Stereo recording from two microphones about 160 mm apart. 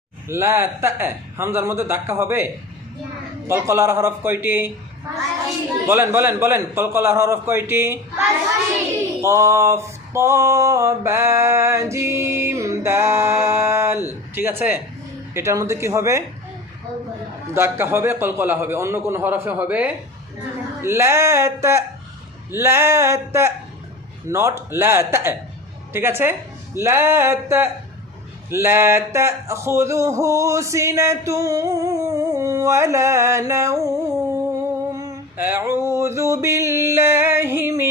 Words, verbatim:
লা তা হামজার মধ্যে ধাক্কা হবে? কলকলার হরফ কয়টি? বলেন বলেন বলেন কলকলার হরফ কয়টি? কফ ত বা জিম দাল। ঠিক আছে, এটার মধ্যে কি হবে? ধাক্কা হবে, কলকলা হবে, অন্য কোন হরফে হবে? লা তা লা তা, নট লা তা। ঠিক আছে, লা তা লা তাখুযুহু সিনাতুন ওয়ালা নাওম। আউযু বিল্লাহি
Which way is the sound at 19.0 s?
15° right (ahead or behind).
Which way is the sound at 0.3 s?
15° right (ahead or behind).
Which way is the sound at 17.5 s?
15° right (ahead or behind).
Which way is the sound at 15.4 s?
20° right (ahead or behind).